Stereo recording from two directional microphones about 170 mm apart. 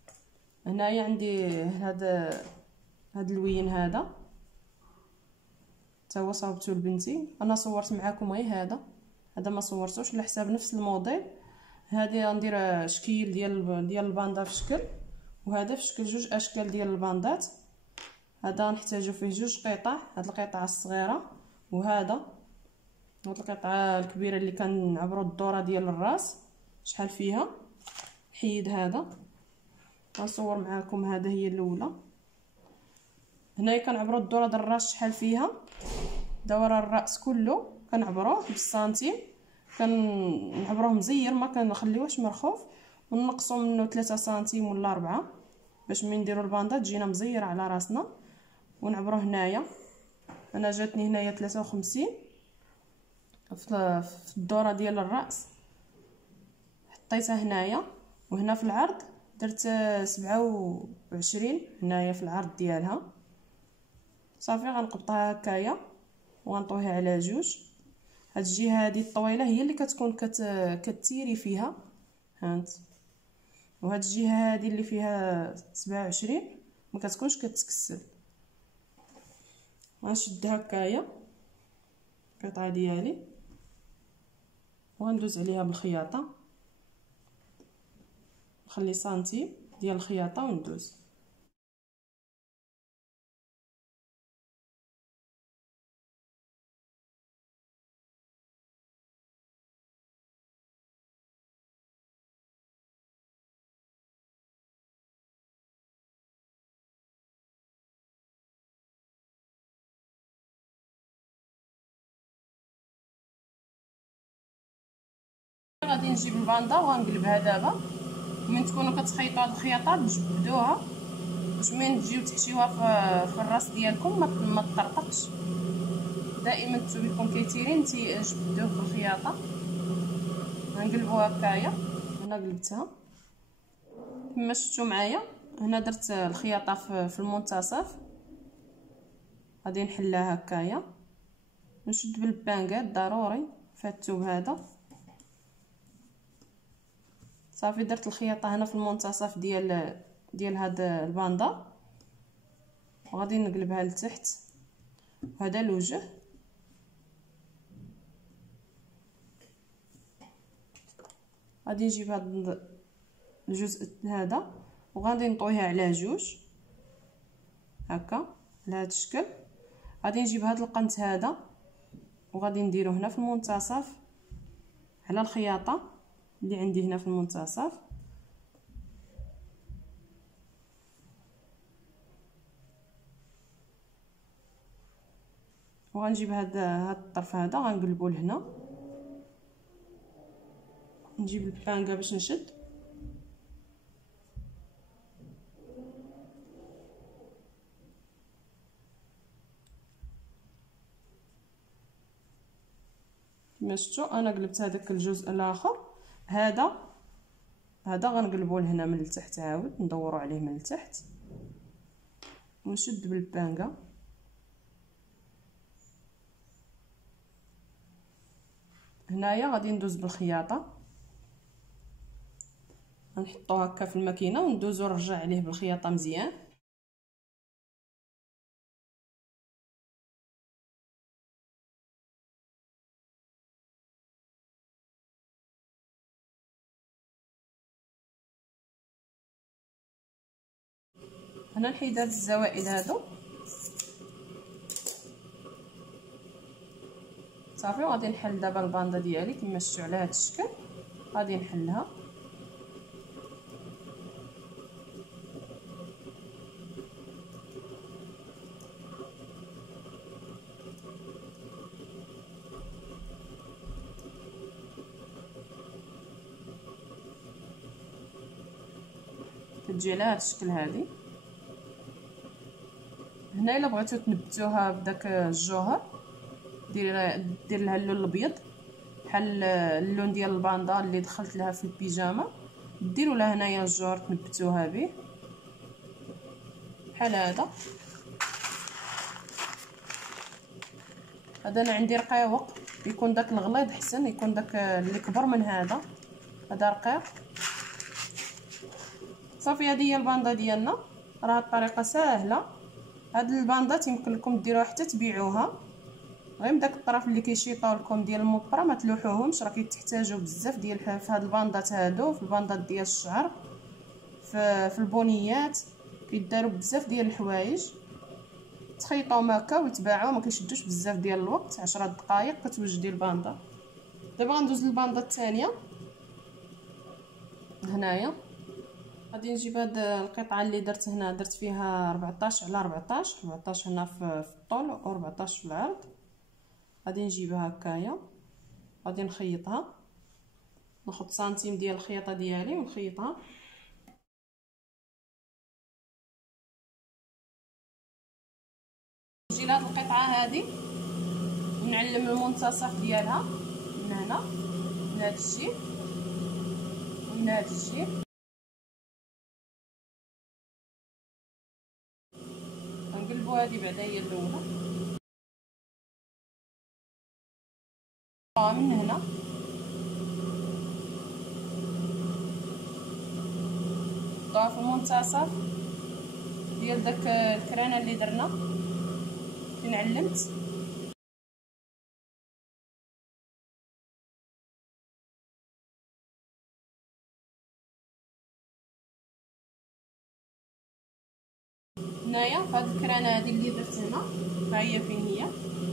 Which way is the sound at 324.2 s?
35° right (ahead or behind).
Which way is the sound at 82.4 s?
40° right (ahead or behind).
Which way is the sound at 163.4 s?
15° right (ahead or behind).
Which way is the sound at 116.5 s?
20° right (ahead or behind).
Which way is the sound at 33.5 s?
30° right (ahead or behind).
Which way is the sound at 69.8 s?
20° right (ahead or behind).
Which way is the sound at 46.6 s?
20° right (ahead or behind).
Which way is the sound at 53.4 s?
20° right (ahead or behind).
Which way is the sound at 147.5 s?
25° right (ahead or behind).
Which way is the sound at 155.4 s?
20° right (ahead or behind).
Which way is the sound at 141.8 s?
15° right (ahead or behind).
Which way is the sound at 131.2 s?
15° right (ahead or behind).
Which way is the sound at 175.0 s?
15° right (ahead or behind).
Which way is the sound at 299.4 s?
20° right (ahead or behind).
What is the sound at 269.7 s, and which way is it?
A man's voice, 15° right (ahead or behind).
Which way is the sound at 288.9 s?
10° left (ahead or behind).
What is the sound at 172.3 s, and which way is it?
Speech, 15° right (ahead or behind).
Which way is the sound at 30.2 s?
25° right (ahead or behind).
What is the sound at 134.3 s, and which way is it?
A woman's voice, 15° right (ahead or behind).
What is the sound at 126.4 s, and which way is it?
A woman's voice, 20° right (ahead or behind).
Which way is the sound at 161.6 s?
25° right (ahead or behind).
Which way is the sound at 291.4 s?
15° right (ahead or behind).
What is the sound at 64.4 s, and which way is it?
A woman's voice, 20° right (ahead or behind).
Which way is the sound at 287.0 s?
30° right (ahead or behind).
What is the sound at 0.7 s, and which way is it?
Speech, 25° right (ahead or behind).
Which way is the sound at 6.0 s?
20° right (ahead or behind).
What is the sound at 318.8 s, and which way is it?
A woman's voice, 15° right (ahead or behind).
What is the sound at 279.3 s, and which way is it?
Speech, 15° right (ahead or behind).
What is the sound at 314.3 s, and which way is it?
A woman's voice, 20° right (ahead or behind).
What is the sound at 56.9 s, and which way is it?
A woman's voice, 20° right (ahead or behind).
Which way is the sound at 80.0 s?
35° right (ahead or behind).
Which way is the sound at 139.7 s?
15° right (ahead or behind).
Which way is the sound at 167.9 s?
15° right (ahead or behind).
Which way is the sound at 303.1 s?
20° right (ahead or behind).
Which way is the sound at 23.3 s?
30° right (ahead or behind).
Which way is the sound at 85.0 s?
30° right (ahead or behind).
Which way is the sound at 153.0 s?
20° right (ahead or behind).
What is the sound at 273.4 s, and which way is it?
A woman's voice, 20° right (ahead or behind).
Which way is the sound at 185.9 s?
15° right (ahead or behind).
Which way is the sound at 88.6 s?
30° right (ahead or behind).